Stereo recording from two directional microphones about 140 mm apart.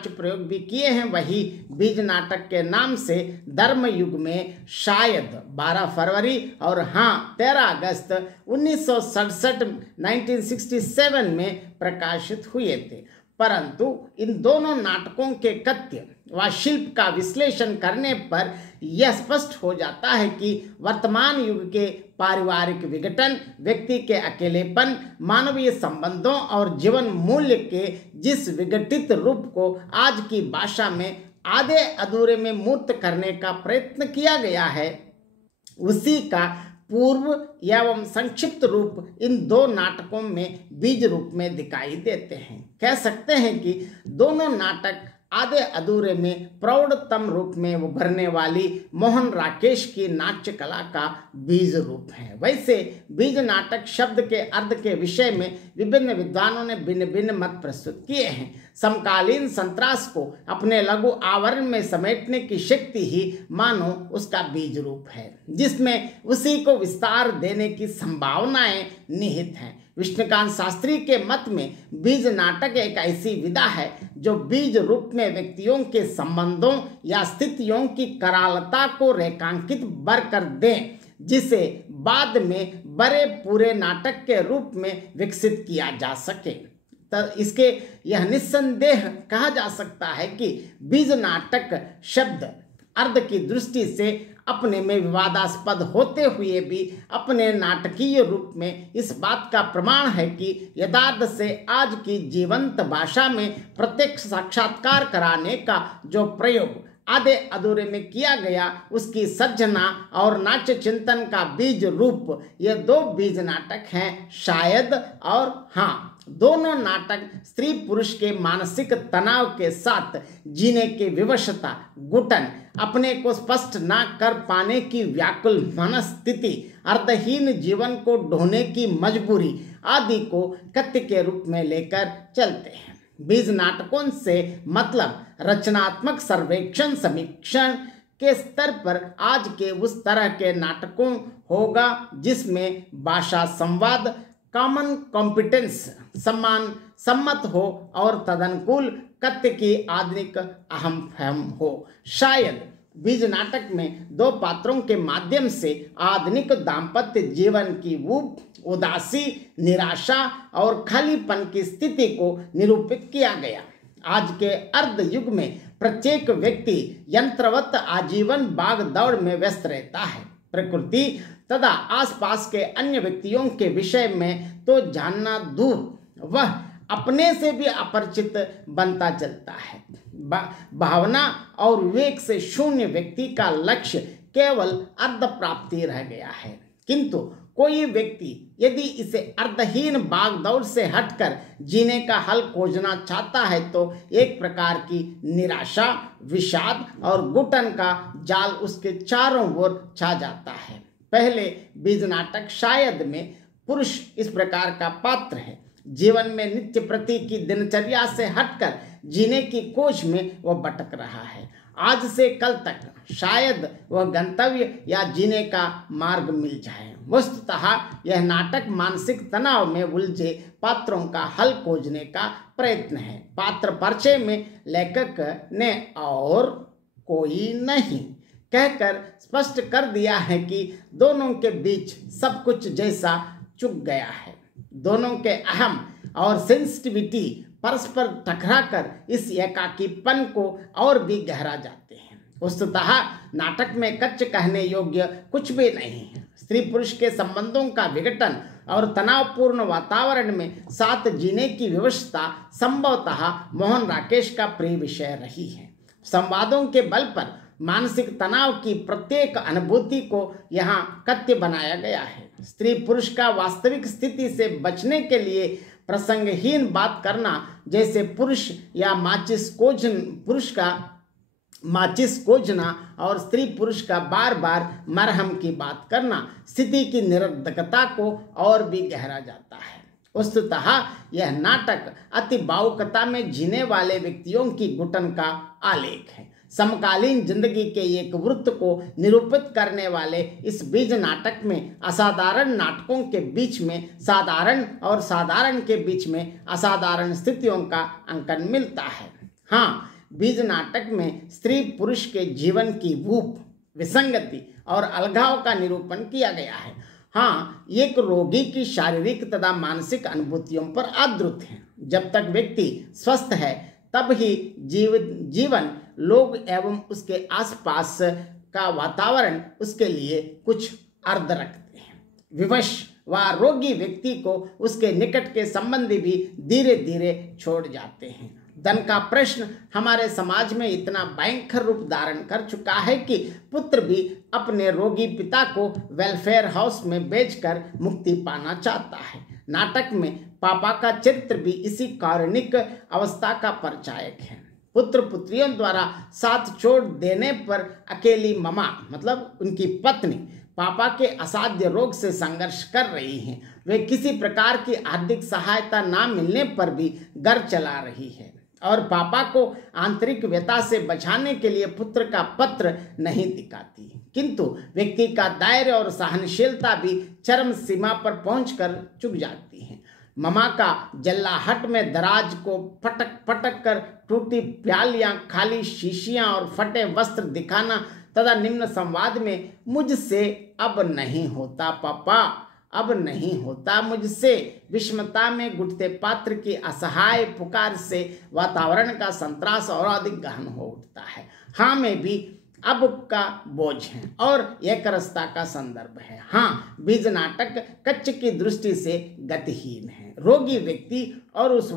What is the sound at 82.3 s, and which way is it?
A woman's voice, 25° left (ahead or behind).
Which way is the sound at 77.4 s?
20° left (ahead or behind).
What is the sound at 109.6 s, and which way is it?
A woman's voice, 30° left (ahead or behind).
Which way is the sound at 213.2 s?
35° left (ahead or behind).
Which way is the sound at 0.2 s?
35° left (ahead or behind).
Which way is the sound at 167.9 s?
25° left (ahead or behind).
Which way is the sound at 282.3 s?
35° left (ahead or behind).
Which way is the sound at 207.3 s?
35° left (ahead or behind).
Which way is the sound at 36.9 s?
40° left (ahead or behind).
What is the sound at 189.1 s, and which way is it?
Speech, 35° left (ahead or behind).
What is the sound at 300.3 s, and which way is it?
Speech, 30° left (ahead or behind).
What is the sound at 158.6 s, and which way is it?
Speech, 35° left (ahead or behind).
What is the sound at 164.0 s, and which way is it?
Speech, 35° left (ahead or behind).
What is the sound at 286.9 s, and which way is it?
Speech, 25° left (ahead or behind).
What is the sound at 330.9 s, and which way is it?
Speech, 35° left (ahead or behind).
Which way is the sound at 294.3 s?
30° left (ahead or behind).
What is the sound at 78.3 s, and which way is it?
A woman's voice, 35° left (ahead or behind).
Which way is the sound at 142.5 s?
30° left (ahead or behind).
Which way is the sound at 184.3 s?
35° left (ahead or behind).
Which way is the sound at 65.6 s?
30° left (ahead or behind).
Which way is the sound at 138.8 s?
25° left (ahead or behind).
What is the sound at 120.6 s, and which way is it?
Speech, 35° left (ahead or behind).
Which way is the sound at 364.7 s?
35° left (ahead or behind).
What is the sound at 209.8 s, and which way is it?
A woman's voice, 30° left (ahead or behind).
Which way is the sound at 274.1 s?
25° left (ahead or behind).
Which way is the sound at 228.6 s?
25° left (ahead or behind).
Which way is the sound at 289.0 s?
25° left (ahead or behind).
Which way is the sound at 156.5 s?
25° left (ahead or behind).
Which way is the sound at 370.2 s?
35° left (ahead or behind).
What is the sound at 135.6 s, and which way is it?
Speech, 25° left (ahead or behind).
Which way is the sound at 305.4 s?
30° left (ahead or behind).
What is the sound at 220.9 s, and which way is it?
Speech, 25° left (ahead or behind).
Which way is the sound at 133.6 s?
35° left (ahead or behind).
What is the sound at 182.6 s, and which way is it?
Speech, 20° left (ahead or behind).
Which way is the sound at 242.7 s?
35° left (ahead or behind).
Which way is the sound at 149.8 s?
30° left (ahead or behind).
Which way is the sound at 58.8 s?
30° left (ahead or behind).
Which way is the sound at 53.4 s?
30° left (ahead or behind).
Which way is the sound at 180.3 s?
25° left (ahead or behind).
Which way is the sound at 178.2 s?
30° left (ahead or behind).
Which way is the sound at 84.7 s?
20° left (ahead or behind).